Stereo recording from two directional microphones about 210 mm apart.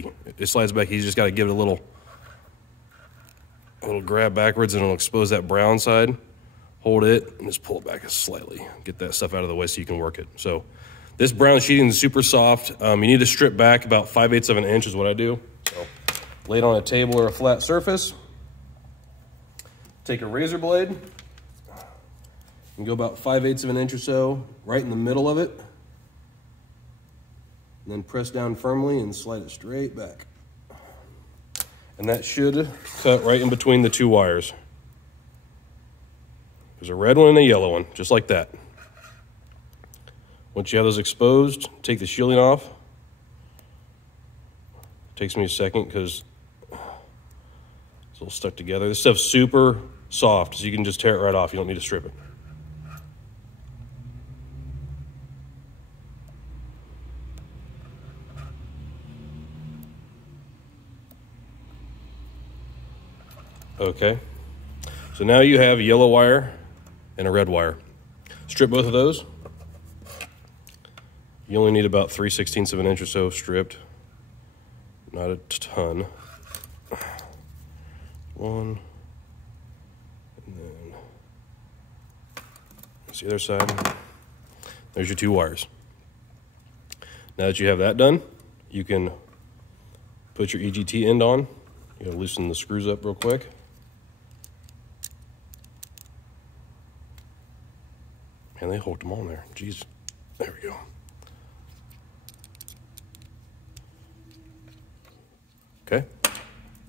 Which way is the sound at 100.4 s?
40° left (ahead or behind).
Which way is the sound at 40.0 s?
30° left (ahead or behind).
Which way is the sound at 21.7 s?
15° left (ahead or behind).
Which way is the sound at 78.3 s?
35° left (ahead or behind).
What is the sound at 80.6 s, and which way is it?
Dog, 35° left (ahead or behind).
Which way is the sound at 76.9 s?
35° left (ahead or behind).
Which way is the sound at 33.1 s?
30° left (ahead or behind).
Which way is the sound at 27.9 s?
20° left (ahead or behind).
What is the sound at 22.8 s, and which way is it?
Speech, 25° left (ahead or behind).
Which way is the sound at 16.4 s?
20° left (ahead or behind).